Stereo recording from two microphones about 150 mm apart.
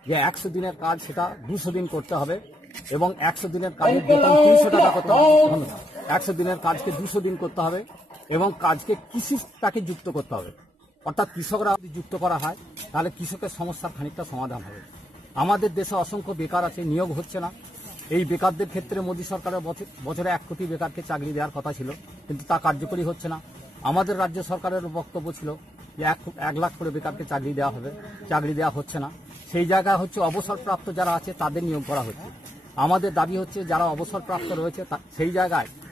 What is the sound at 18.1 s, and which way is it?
Speech, centre (ahead or behind).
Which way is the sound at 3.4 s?
30° left (ahead or behind).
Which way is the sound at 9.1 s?
30° left (ahead or behind).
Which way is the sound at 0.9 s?
30° left (ahead or behind).